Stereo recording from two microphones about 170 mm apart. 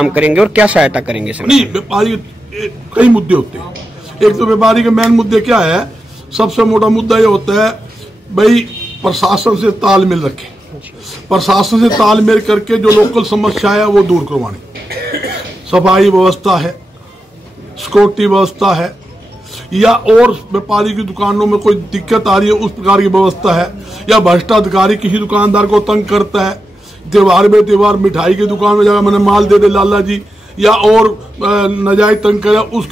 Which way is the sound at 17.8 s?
Centre (ahead or behind).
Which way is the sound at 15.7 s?
5° right (ahead or behind).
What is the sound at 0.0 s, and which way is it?
A man's voice, 5° right (ahead or behind).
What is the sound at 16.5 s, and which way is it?
A man's voice, centre (ahead or behind).